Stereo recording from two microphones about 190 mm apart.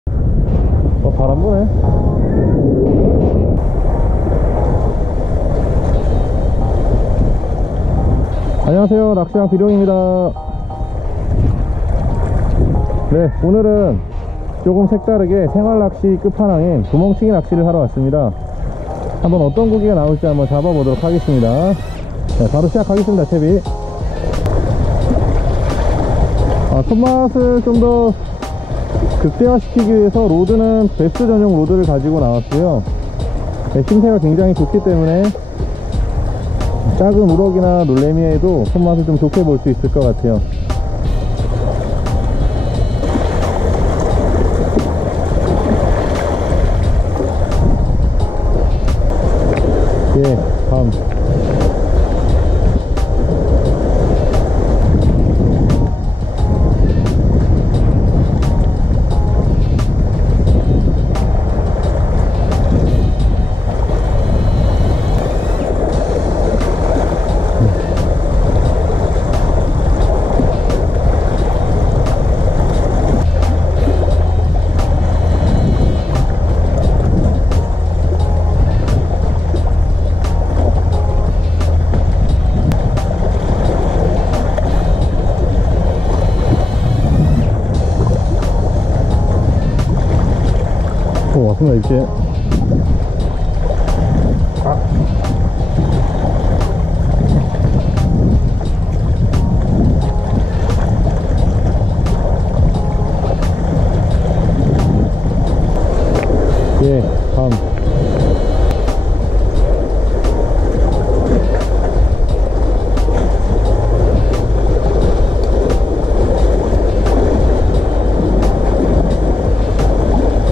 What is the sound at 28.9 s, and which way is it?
Speech, 20° right (ahead or behind).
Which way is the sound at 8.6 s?
20° right (ahead or behind).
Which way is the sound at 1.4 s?
25° right (ahead or behind).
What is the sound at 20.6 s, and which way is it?
Speech, 30° right (ahead or behind).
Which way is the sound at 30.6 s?
20° right (ahead or behind).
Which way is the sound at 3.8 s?
15° right (ahead or behind).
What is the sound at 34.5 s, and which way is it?
Speech, 5° right (ahead or behind).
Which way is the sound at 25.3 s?
25° right (ahead or behind).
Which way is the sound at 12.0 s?
25° right (ahead or behind).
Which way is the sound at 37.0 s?
20° right (ahead or behind).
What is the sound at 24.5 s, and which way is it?
Vehicle, 20° right (ahead or behind).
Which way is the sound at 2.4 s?
Centre (ahead or behind).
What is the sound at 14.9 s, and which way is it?
Speech, 15° right (ahead or behind).